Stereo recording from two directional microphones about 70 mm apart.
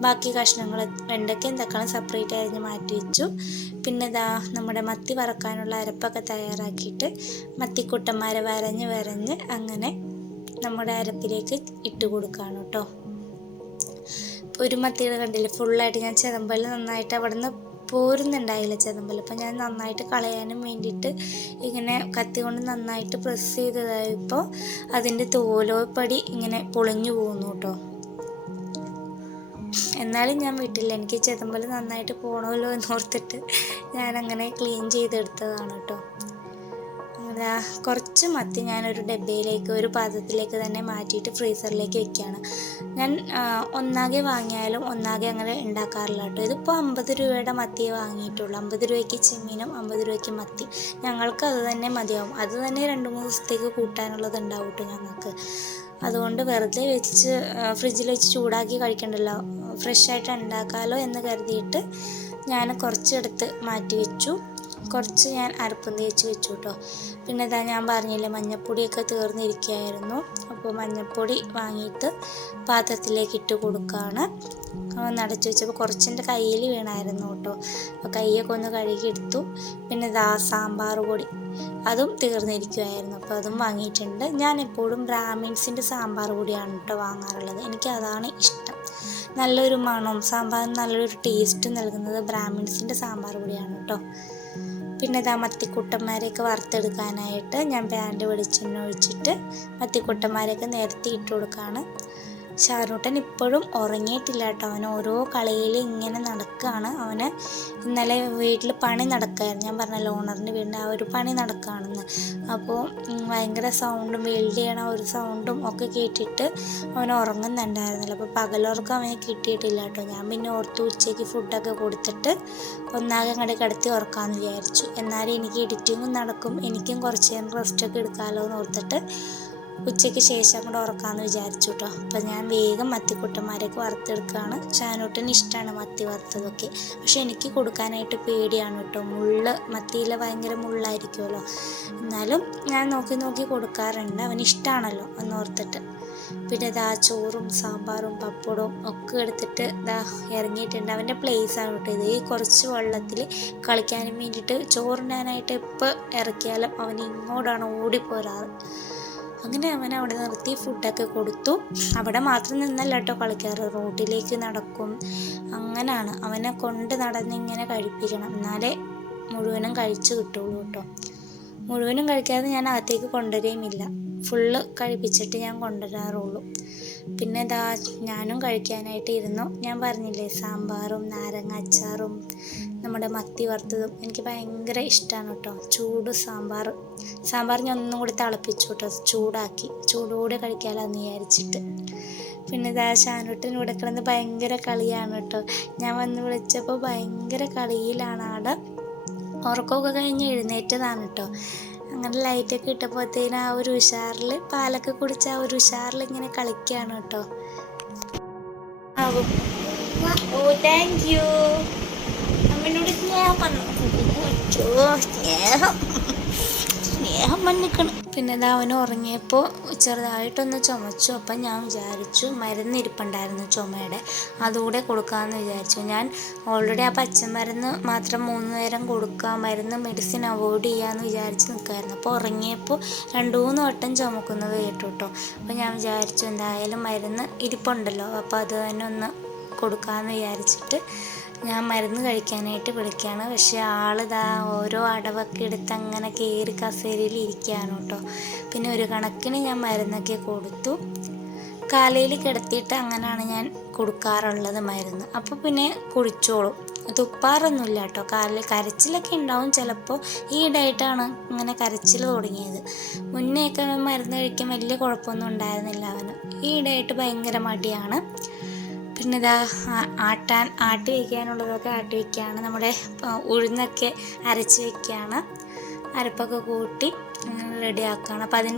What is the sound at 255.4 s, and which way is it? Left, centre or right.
A woman's voice, left.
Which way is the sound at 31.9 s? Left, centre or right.
Left.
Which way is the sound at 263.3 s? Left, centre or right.
Left.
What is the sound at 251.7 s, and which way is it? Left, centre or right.
A woman's voice, left.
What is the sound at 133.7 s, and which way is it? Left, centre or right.
Music, left.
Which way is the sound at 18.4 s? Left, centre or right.
Left.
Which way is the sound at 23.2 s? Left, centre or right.
Left.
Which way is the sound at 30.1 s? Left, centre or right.
Left.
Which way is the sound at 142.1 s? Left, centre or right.
Left.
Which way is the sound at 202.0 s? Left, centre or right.
Left.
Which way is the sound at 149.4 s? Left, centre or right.
Left.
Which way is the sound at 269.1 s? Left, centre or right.
Left.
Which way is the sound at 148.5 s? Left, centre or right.
Left.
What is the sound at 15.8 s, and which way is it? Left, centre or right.
A woman's voice, left.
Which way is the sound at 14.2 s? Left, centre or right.
Left.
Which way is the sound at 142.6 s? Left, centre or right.
Left.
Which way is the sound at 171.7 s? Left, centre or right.
Left.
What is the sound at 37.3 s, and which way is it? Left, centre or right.
Speech, left.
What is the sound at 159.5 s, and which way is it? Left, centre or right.
Speech, left.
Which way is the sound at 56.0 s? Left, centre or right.
Left.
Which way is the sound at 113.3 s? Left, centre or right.
Left.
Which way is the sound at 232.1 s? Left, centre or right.
Left.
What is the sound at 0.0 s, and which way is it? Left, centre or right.
Speech, left.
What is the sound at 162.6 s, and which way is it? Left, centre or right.
A woman's voice, left.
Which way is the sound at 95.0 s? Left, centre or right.
Left.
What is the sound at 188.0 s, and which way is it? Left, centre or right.
A woman's voice, left.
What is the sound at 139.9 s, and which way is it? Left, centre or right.
Speech, left.